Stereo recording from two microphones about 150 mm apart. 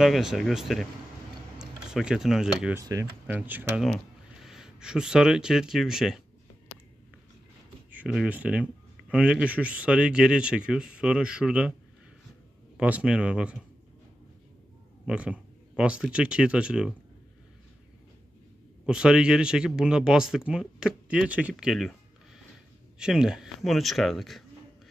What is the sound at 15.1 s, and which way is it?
Speech, 5° right (ahead or behind).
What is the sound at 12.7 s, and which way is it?
Speech, 10° right (ahead or behind).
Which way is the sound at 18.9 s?
5° right (ahead or behind).